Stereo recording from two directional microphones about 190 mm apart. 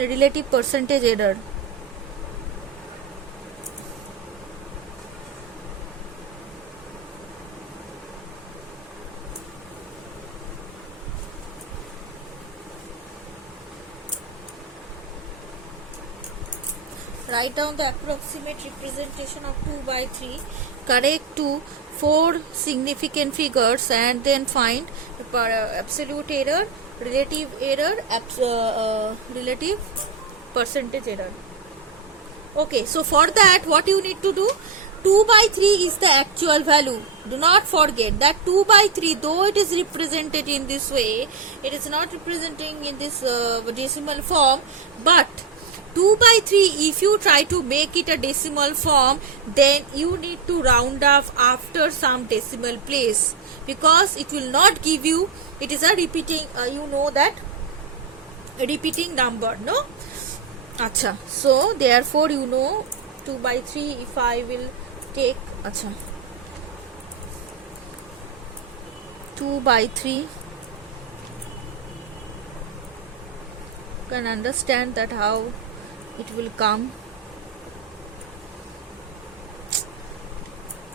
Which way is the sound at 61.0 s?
70° right (ahead or behind).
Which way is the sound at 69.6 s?
65° right (ahead or behind).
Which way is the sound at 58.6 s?
40° right (ahead or behind).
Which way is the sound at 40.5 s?
45° right (ahead or behind).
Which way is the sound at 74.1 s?
65° right (ahead or behind).